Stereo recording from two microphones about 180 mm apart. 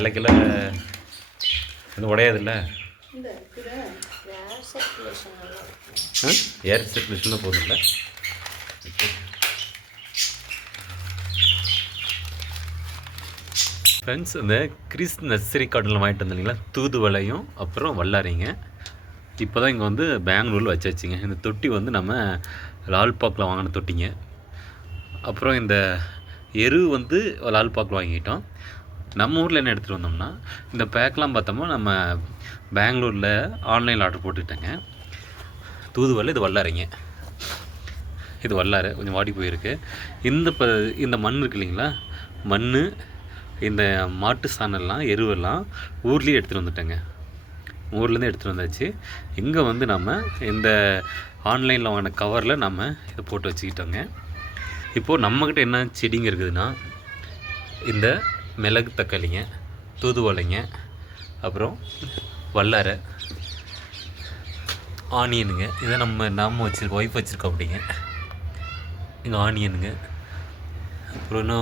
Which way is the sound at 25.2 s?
5° left (ahead or behind).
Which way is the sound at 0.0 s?
Centre (ahead or behind).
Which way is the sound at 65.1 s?
Centre (ahead or behind).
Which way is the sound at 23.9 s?
Centre (ahead or behind).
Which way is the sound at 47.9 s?
5° left (ahead or behind).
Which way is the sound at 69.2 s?
5° right (ahead or behind).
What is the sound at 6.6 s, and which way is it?
Speech, 5° left (ahead or behind).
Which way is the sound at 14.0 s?
5° left (ahead or behind).